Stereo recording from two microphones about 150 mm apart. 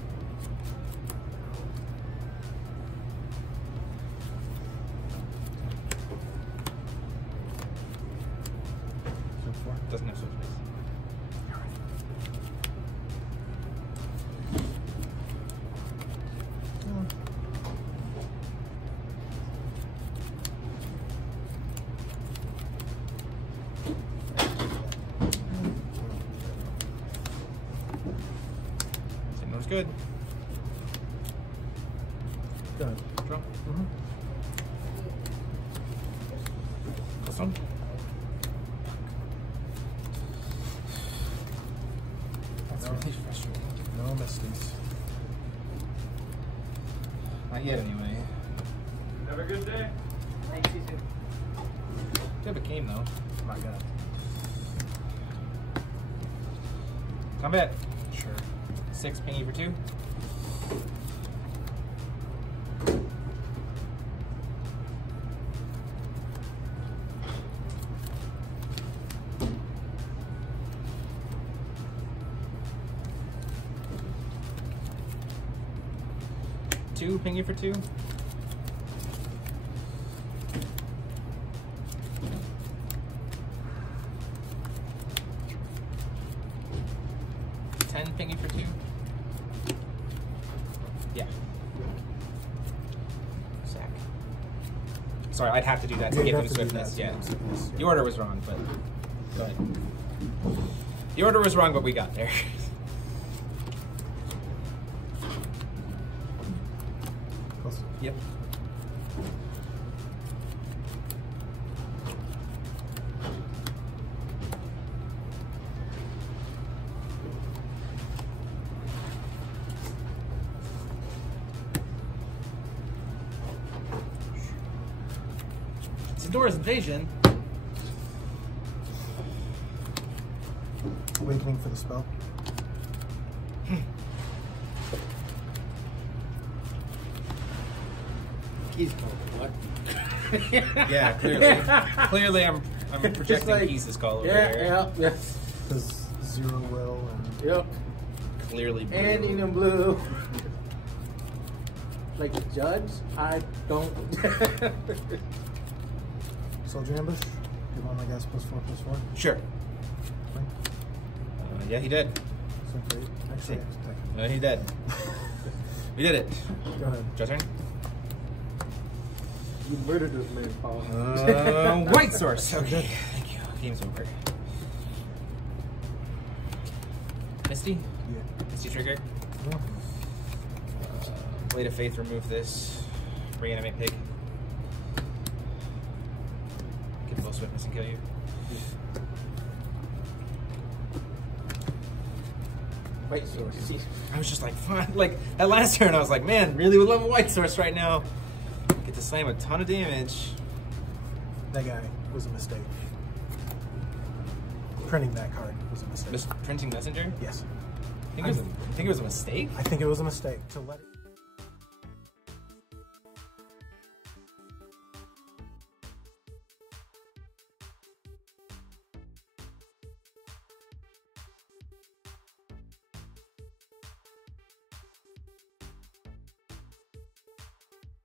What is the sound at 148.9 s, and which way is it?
Speech, 25° right (ahead or behind).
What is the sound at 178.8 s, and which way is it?
Speech, 30° left (ahead or behind).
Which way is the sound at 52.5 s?
40° right (ahead or behind).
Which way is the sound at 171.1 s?
40° right (ahead or behind).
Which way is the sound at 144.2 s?
25° right (ahead or behind).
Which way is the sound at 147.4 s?
25° right (ahead or behind).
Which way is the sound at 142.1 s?
45° right (ahead or behind).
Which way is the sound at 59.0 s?
40° right (ahead or behind).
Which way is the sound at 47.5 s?
40° right (ahead or behind).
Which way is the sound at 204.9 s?
15° left (ahead or behind).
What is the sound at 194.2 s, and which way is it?
Speech, 50° right (ahead or behind).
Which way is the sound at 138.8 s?
55° right (ahead or behind).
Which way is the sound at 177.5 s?
45° right (ahead or behind).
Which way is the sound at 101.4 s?
50° right (ahead or behind).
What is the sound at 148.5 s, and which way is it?
Speech, 50° right (ahead or behind).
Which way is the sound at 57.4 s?
40° right (ahead or behind).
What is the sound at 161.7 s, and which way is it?
Speech, 50° right (ahead or behind).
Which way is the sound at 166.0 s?
45° right (ahead or behind).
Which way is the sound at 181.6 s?
45° right (ahead or behind).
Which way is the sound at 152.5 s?
30° right (ahead or behind).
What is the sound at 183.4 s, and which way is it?
Speech, 50° right (ahead or behind).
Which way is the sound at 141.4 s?
25° right (ahead or behind).